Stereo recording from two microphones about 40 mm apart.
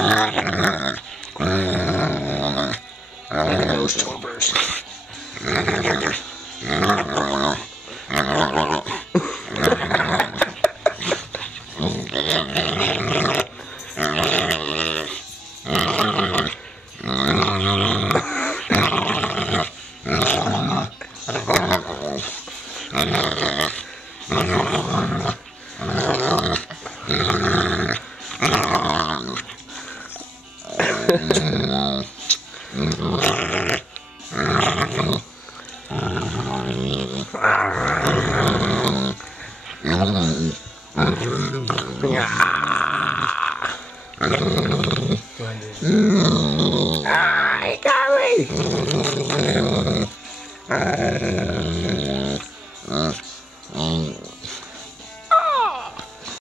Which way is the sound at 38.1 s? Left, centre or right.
Left.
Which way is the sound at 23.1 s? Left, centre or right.
Left.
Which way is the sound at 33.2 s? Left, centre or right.
Left.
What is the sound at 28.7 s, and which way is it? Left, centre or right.
Dog, left.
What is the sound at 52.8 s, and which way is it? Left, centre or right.
Music, left.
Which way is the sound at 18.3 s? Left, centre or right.
Left.